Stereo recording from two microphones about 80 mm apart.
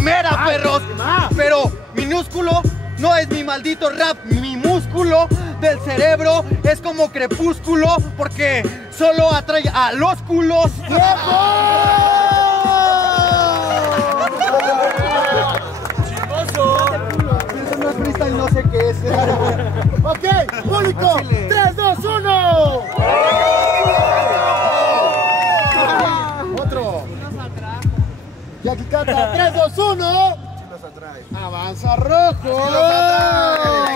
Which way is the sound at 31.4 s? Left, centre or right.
Left.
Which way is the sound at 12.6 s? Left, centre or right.
Left.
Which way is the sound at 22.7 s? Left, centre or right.
Left.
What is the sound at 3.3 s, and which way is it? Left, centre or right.
Music, centre.